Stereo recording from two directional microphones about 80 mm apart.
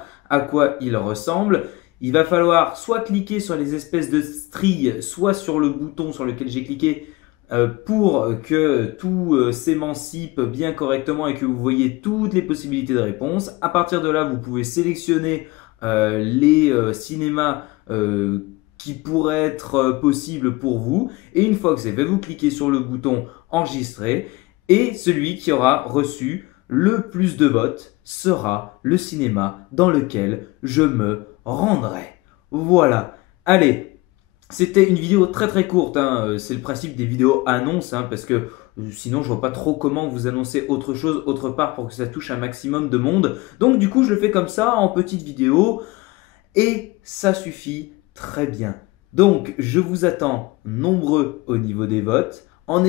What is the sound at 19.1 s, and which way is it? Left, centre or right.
Speech, left.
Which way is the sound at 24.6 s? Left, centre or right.
Left.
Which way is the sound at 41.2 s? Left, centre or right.
Left.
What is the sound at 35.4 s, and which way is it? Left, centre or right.
Speech, left.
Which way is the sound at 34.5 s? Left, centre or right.
Left.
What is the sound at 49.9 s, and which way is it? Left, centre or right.
Speech, left.